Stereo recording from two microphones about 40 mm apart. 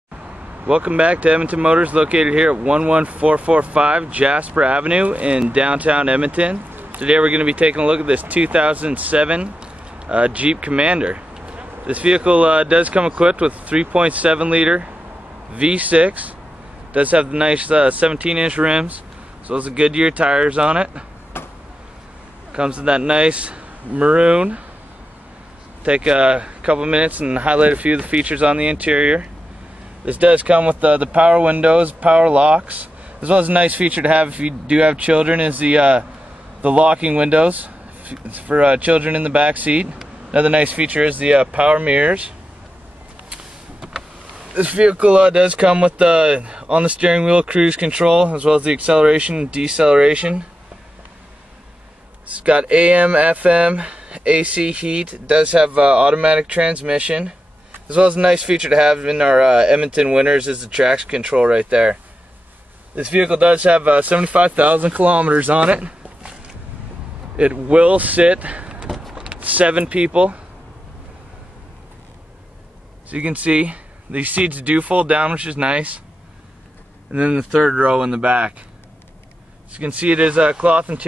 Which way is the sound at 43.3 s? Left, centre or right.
Centre.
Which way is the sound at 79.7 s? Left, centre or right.
Right.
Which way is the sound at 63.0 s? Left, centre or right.
Right.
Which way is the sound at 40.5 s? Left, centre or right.
Right.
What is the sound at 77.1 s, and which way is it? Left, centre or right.
Speech, right.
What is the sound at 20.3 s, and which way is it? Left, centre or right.
A man's voice, right.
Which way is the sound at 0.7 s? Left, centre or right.
Right.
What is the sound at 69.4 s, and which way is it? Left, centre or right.
Speech, right.